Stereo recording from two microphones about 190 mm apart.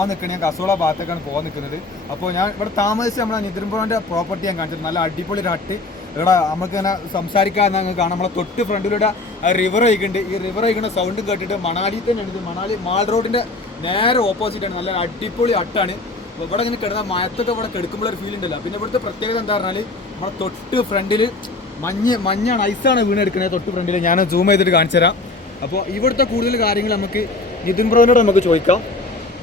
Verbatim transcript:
നിൽക്കണേ ഞാൻ കസോള ഭാഗത്തേക്കാണ് പോകാൻ നിൽക്കുന്നത്. അപ്പോൾ ഞാൻ ഇവിടെ താമസിച്ച് നമ്മളെ നിതിൻബ്രോൻ്റെ പ്രോപ്പർട്ടി ഞാൻ കാണിച്ചത്. നല്ല അടിപൊളി ഒരു ഹട്ട്. ഇവിടെ നമുക്ക് തന്നെ സംസാരിക്കാൻ ഞങ്ങൾ കാണാം. നമ്മളെ തൊട്ട് ഫ്രണ്ടിലൂടെ റിവർ ഒഴിക്കുന്നുണ്ട്. ഈ റിവർ ഒഴിക്കുന്ന സൗണ്ടും കേട്ടിട്ട് മണാലി തന്നെയാണ്. ഇത് മണാലി മാൾ റോഡിൻ്റെ നേരെ ഓപ്പോസിറ്റാണ്. നല്ല അടിപൊളി ഹട്ടാണ്. അപ്പോൾ ഇവിടെ ഇങ്ങനെ കിടന്ന മയത്തൊക്കെ ഇവിടെ കിടക്കുമ്പോഴൊരു ഫീൽ ഉണ്ടല്ലോ. പിന്നെ ഇവിടുത്തെ പ്രത്യേകത എന്താ പറഞ്ഞാൽ നമ്മളെ തൊട്ട് ഫ്രണ്ടിൽ മഞ്ഞ് മഞ്ഞാണ് ഐസാണ് വീണെടുക്കുന്നത്. തൊട്ട് ഫ്രണ്ടിൽ ഞാൻ സൂം ചെയ്തിട്ട് കാണിച്ചു തരാം. അപ്പോൾ ഇവിടുത്തെ കൂടുതൽ കാര്യങ്ങൾ നമുക്ക് നിതിൻ ബ്രോനോട് നമുക്ക് ചോദിക്കാം.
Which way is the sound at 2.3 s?
15° left (ahead or behind).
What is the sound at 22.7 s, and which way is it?
Speech, 65° left (ahead or behind).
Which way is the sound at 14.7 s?
30° left (ahead or behind).